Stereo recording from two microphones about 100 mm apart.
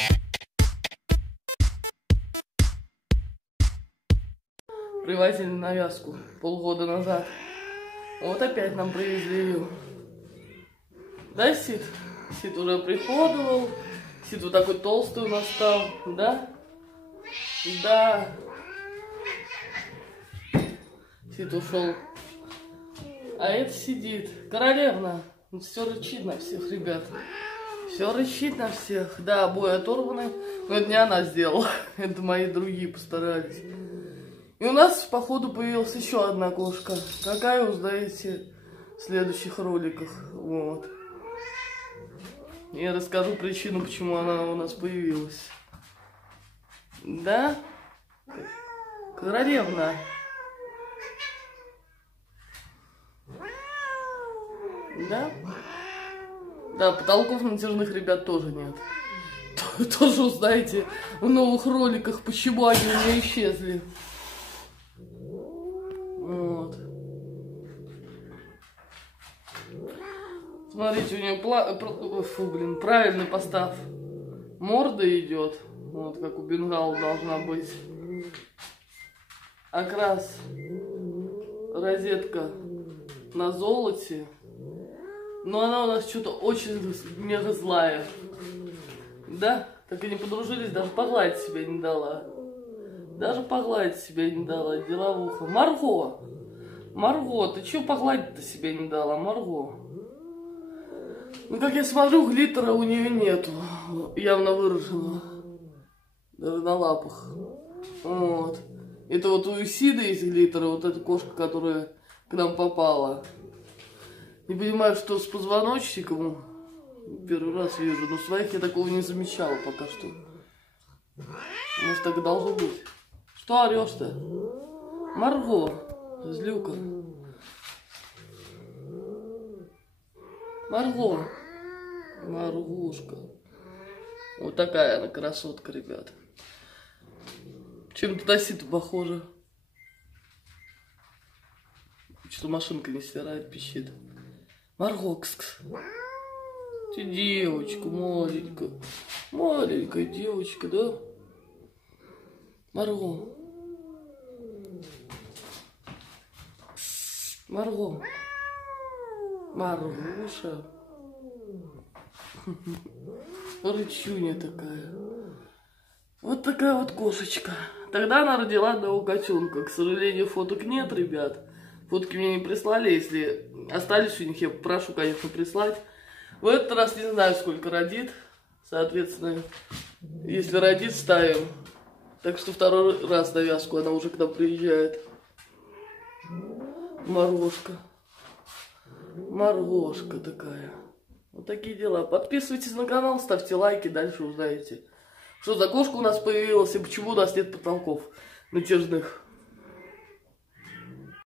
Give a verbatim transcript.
Привозили на вязку полгода назад. Вот опять нам привезли ее. Да, Сид? Сид уже приходовал. Сид вот такой толстый у нас стал. Да? Да. Сид ушел. А это сидит. Королевна. Все рычит на всех, ребят. Все рычит на всех. Да, обои оторваны. Но это не она сделала. Это мои другие постарались. И у нас, походу, появилась еще одна кошка. Какая, узнаете в следующих роликах. Вот. Я расскажу причину, почему она у нас появилась. Да? Королевна. Да? Да, потолков натяжных, ребят, тоже нет. Тоже узнаете в новых роликах, почему они у меня исчезли. Вот. Смотрите, у нее пла... Фу, блин, правильный постав. Морда идет. Вот, как у бенгала должна быть. Окрас. Розетка на золоте. Но она у нас что-то очень мега злая. Да? Так и не подружились, даже погладить себя не дала. Даже погладить себя не дала, деловуха. Марго! Марго, ты чего погладить-то себя не дала, Марго? Ну, как я смотрю, глиттера у нее нету. Явно выраженного. Даже на лапах. Вот. Это вот у Сида есть глиттера, вот эта кошка, которая к нам попала. Не понимаю, что с позвоночником. Первый раз вижу, но своих я такого не замечала пока что. Может, так и должно быть. Что орешь-то? Марго, злюка. Марго. Маргушка. Вот такая она красотка, ребят. Чем-то Тоситу похожа. Что машинка не стирает, пищит. Марго, кс-кс. Ты девочка маленькая. Маленькая девочка, да? Марго. Марго. Маргуша. Рычуня такая. Вот такая вот кошечка. Тогда она родила одного котенка. К сожалению, фоток нет, ребят. Фотки мне не прислали. Если остались у них, я прошу, конечно, прислать. В этот раз не знаю, сколько родит. Соответственно, если родит, ставим. Так что второй раз на вязку она уже к нам приезжает. Маргошка. Маргошка такая. Вот такие дела. Подписывайтесь на канал, ставьте лайки, дальше узнаете, что за кошка у нас появилась и почему у нас нет потолков натяжных.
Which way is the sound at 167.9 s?
15° right (ahead or behind).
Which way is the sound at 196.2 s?
25° left (ahead or behind).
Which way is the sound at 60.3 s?
45° left (ahead or behind).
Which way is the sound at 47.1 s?
Centre (ahead or behind).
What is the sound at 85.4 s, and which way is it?
Speech, centre (ahead or behind).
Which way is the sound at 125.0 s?
5° left (ahead or behind).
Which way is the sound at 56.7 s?
35° left (ahead or behind).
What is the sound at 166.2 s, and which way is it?
Speech, 30° left (ahead or behind).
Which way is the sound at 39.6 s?
20° left (ahead or behind).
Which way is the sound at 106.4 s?
35° left (ahead or behind).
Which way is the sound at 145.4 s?
15° right (ahead or behind).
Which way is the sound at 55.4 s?
5° right (ahead or behind).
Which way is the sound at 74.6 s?
30° right (ahead or behind).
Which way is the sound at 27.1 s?
Centre (ahead or behind).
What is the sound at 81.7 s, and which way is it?
A man's voice, 20° right (ahead or behind).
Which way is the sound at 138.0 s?
5° left (ahead or behind).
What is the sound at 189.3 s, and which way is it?
Speech, 10° right (ahead or behind).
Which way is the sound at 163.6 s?
45° left (ahead or behind).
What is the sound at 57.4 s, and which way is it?
Speech, 20° left (ahead or behind).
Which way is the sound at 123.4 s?
40° left (ahead or behind).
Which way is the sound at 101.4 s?
20° right (ahead or behind).